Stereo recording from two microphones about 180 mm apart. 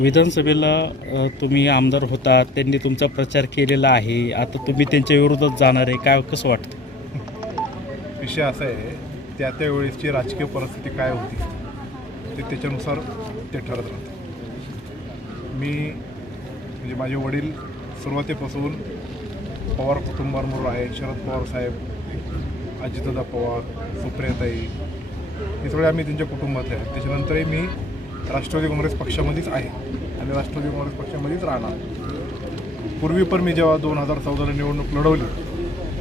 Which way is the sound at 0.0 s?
75° left (ahead or behind).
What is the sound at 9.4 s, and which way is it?
Speech, 5° left (ahead or behind).